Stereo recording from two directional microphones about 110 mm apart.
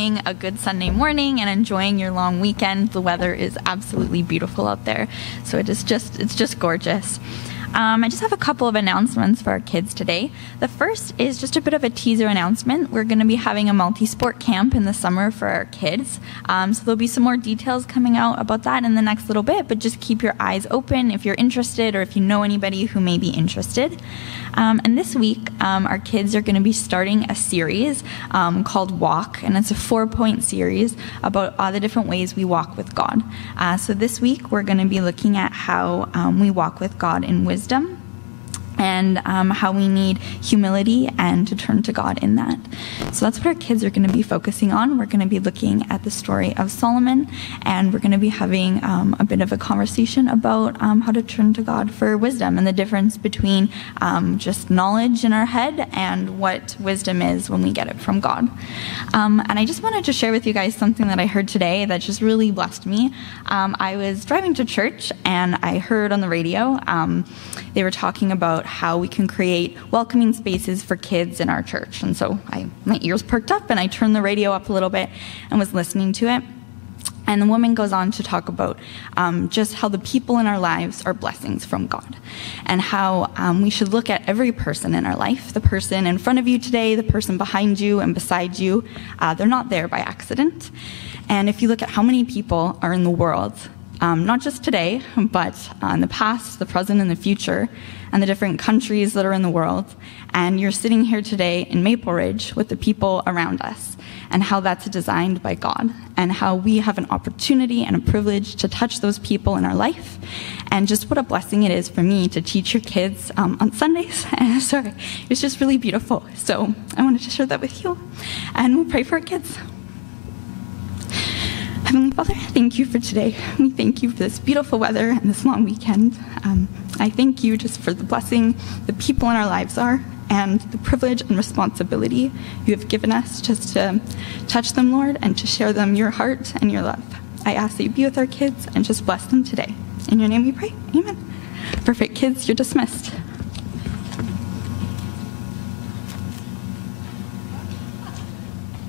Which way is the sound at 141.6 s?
15° left (ahead or behind).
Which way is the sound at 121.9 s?
15° left (ahead or behind).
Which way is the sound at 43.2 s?
15° left (ahead or behind).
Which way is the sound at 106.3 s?
15° left (ahead or behind).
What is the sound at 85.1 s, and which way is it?
A woman's voice, 15° left (ahead or behind).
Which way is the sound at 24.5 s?
15° left (ahead or behind).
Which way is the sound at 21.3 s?
15° left (ahead or behind).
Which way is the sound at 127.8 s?
15° left (ahead or behind).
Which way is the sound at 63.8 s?
15° left (ahead or behind).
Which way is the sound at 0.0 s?
15° left (ahead or behind).